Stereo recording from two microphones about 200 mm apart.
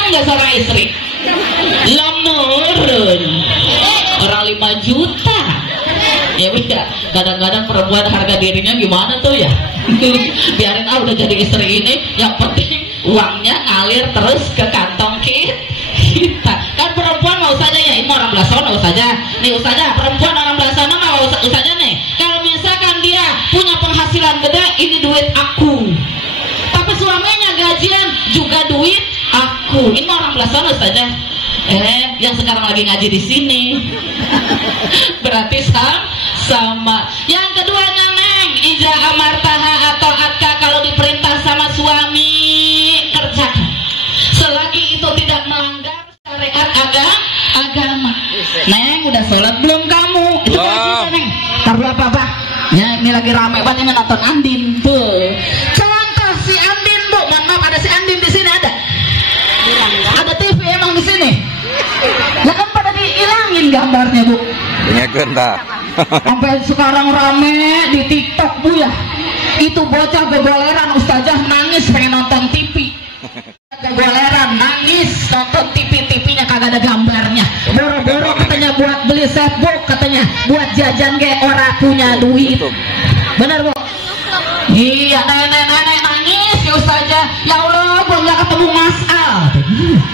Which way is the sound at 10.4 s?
30° left (ahead or behind).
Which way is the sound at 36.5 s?
30° left (ahead or behind).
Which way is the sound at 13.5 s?
30° left (ahead or behind).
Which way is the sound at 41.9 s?
30° left (ahead or behind).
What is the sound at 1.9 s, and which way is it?
Speech, 30° left (ahead or behind).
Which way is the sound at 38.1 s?
30° left (ahead or behind).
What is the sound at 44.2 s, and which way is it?
Music, 30° left (ahead or behind).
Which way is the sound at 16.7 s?
30° left (ahead or behind).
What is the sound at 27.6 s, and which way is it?
Child singing, 30° left (ahead or behind).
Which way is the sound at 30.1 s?
30° left (ahead or behind).